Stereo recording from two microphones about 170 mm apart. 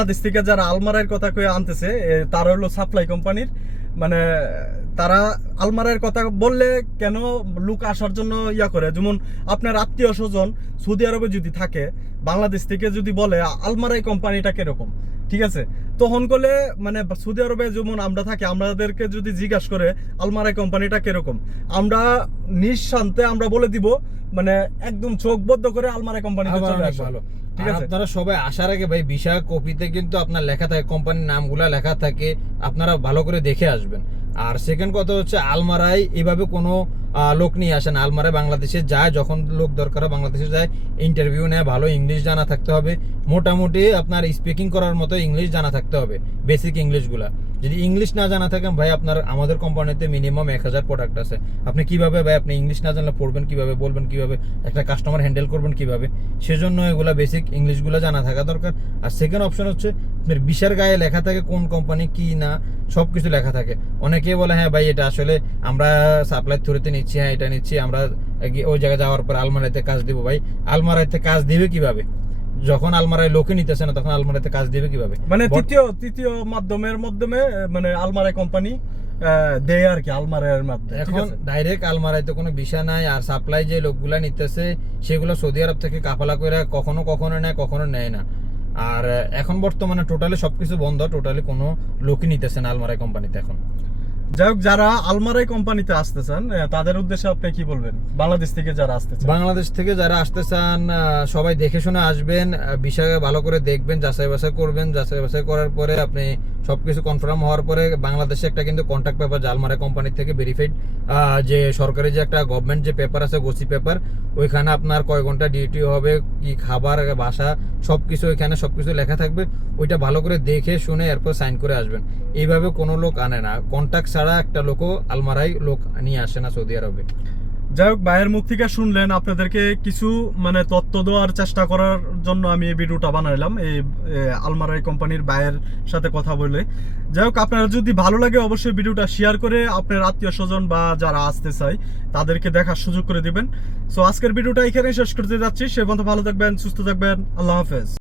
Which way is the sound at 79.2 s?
5° left (ahead or behind).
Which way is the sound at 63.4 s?
20° right (ahead or behind).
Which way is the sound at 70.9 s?
25° right (ahead or behind).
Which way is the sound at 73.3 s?
20° right (ahead or behind).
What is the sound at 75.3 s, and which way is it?
Speech, 5° right (ahead or behind).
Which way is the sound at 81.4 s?
20° right (ahead or behind).